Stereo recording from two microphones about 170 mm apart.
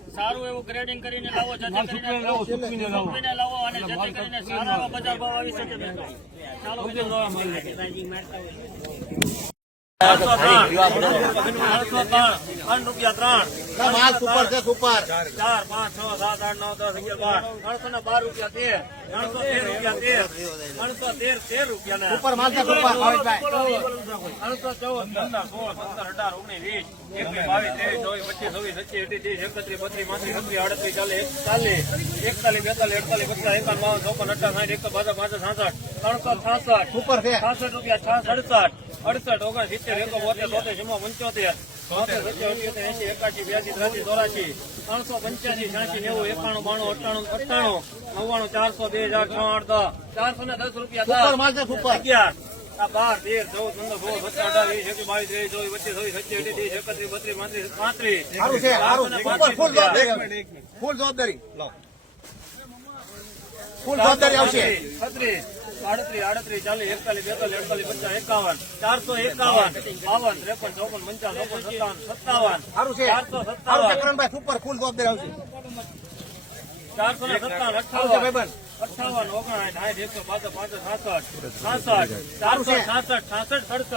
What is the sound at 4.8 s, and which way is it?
Speech, 5° left (ahead or behind).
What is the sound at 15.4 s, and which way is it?
Speech, 15° right (ahead or behind).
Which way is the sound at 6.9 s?
55° right (ahead or behind).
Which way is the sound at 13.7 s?
Centre (ahead or behind).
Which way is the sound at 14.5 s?
5° left (ahead or behind).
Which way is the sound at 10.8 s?
15° right (ahead or behind).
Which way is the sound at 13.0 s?
15° right (ahead or behind).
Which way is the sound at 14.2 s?
15° right (ahead or behind).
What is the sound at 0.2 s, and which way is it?
Speech, centre (ahead or behind).